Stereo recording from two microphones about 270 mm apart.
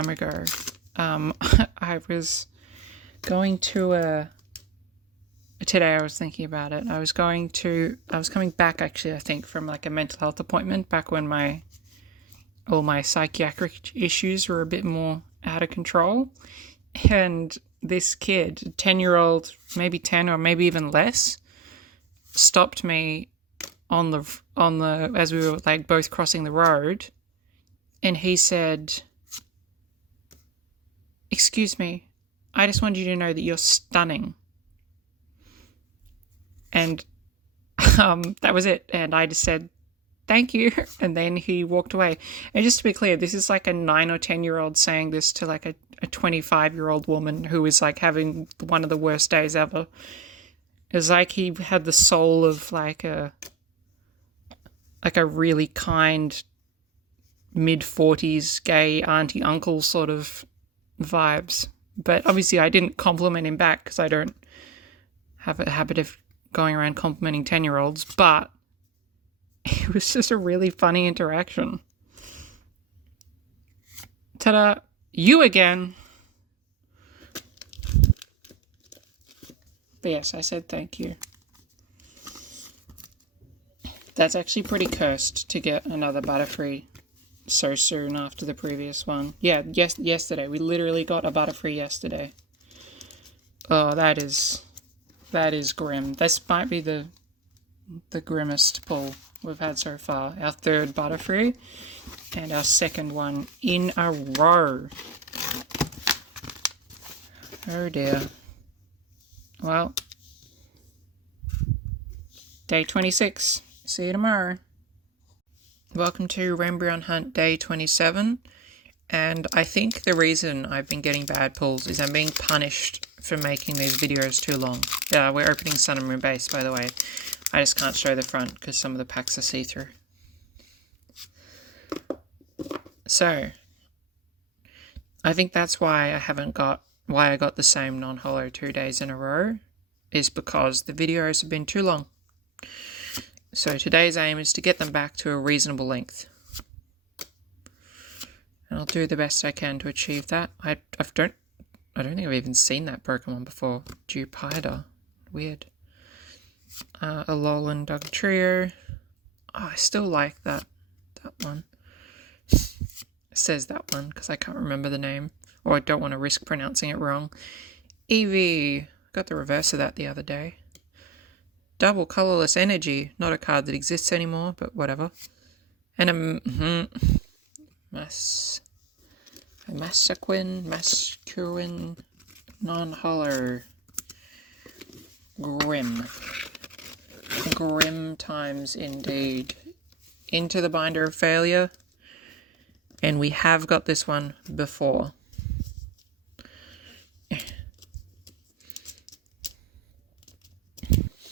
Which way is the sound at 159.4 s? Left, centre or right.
Right.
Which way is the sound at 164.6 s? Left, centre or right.
Right.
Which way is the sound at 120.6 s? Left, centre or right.
Right.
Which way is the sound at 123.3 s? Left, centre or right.
Right.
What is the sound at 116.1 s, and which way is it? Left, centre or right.
Speech, right.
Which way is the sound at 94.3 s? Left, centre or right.
Right.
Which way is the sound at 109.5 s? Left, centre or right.
Right.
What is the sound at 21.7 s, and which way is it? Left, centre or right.
Sniff, right.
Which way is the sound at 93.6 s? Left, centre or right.
Right.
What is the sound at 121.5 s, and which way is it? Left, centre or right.
Speech, right.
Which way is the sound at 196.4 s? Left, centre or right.
Right.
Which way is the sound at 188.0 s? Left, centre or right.
Right.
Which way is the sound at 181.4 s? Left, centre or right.
Right.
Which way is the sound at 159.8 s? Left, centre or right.
Right.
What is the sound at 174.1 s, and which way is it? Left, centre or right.
Speech, right.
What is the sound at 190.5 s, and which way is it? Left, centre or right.
Speech, right.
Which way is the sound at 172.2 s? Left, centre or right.
Right.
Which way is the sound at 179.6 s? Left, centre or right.
Right.